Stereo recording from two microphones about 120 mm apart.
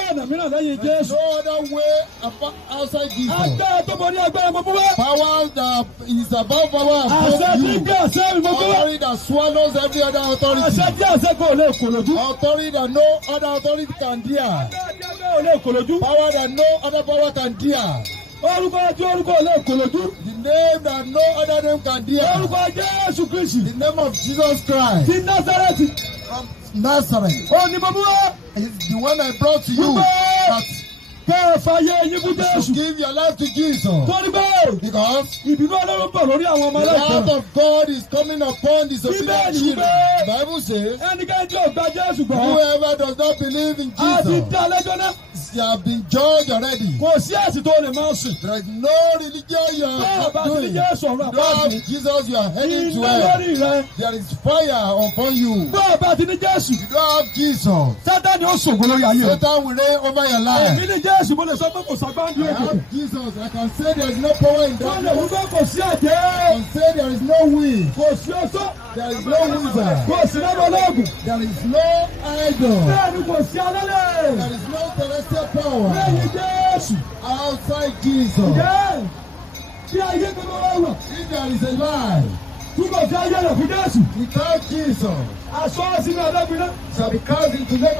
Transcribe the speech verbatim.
ọ̀nà mìíràn lẹ́yìn Jésù. No other way outside Jesus. Agbára tó borí agbára mo mú wá. Power that is above power. Àṣẹ tí gbé àṣẹ mi mo mú wá. Authority that swallows every other authority. Àṣẹ tí àṣẹ kò lè kòlòdú. Authority that no other authority can dare. Power that no other power can dare. Orúkọ tí orúkọ lè kòlòdú. The name that no other name can dare. Orúkọ Jésù Kristi. The name of Jesus Christ. Ti Nazareth. From Nazareth. Ó ní mo mú wá. It's the one I brought to you. That to give your life to Jesus. Because the wrath of God is coming upon disobedient children. The Bible says, whoever does not believe in Jesus, you have been judged already. There is no religion you are not doing. You don't have Jesus, you are heading to hell. There is fire upon you. You don't have Jesus. Satan will reign over your life. I have Jesus. I can say there is no power in darkness. I can say there is no wind. There is no wizard. There is no idol. There is no celestial power outside Jesus. If there is a lie without Jesus, shall be cast into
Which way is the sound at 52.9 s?
55° right (ahead or behind).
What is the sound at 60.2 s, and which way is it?
Speech, 40° right (ahead or behind).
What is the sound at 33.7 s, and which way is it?
Speech, 45° right (ahead or behind).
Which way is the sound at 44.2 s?
30° right (ahead or behind).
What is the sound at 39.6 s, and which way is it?
Speech, 65° right (ahead or behind).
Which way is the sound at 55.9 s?
40° right (ahead or behind).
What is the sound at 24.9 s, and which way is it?
Speech, 55° right (ahead or behind).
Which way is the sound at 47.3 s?
50° right (ahead or behind).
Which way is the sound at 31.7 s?
55° right (ahead or behind).